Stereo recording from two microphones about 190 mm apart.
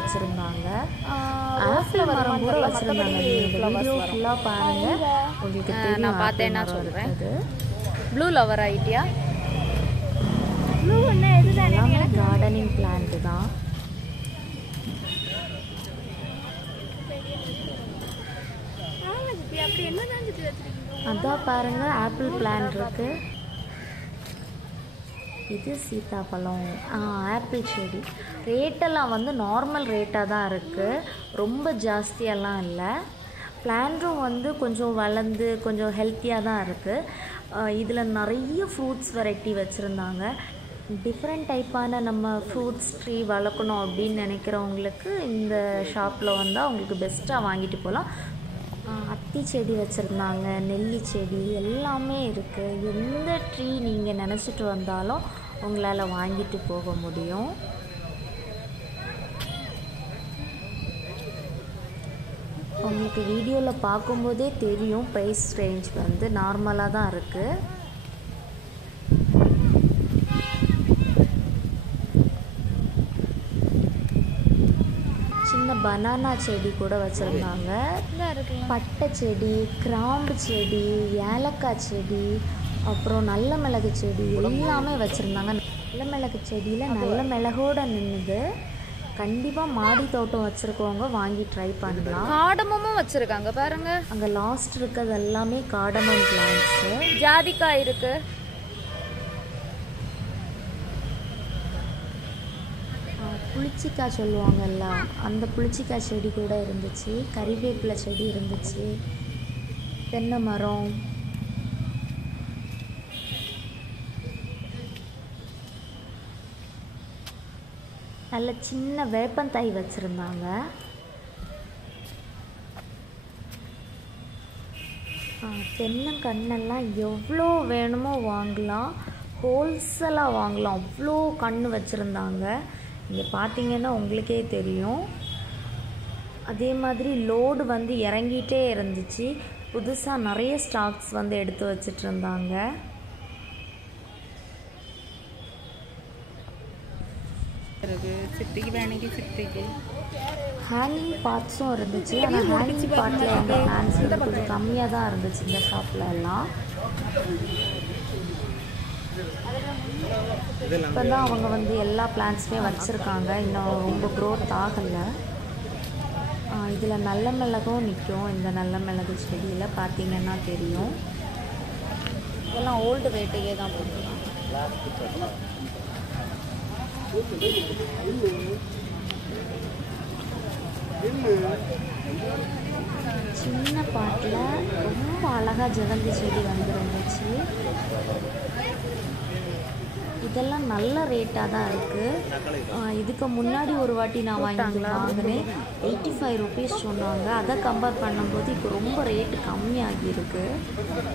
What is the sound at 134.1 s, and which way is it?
A woman's voice, 15° right (ahead or behind).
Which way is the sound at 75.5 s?
30° right (ahead or behind).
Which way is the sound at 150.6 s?
15° right (ahead or behind).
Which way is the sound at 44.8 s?
10° right (ahead or behind).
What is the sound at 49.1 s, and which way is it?
Speech, 10° right (ahead or behind).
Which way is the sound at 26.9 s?
5° right (ahead or behind).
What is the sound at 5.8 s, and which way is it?
Speech, 5° right (ahead or behind).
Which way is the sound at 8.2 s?
Centre (ahead or behind).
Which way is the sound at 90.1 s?
10° right (ahead or behind).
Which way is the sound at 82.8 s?
20° right (ahead or behind).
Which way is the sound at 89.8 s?
25° right (ahead or behind).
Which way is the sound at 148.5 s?
55° right (ahead or behind).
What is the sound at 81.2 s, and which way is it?
Speech, 20° right (ahead or behind).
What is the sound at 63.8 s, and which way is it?
Speech, 15° right (ahead or behind).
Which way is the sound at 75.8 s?
15° right (ahead or behind).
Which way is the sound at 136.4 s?
10° right (ahead or behind).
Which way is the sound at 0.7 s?
15° right (ahead or behind).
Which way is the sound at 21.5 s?
10° right (ahead or behind).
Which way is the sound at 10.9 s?
40° right (ahead or behind).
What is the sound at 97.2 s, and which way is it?
A woman's voice, 10° right (ahead or behind).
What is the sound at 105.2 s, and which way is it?
A woman's voice, 15° right (ahead or behind).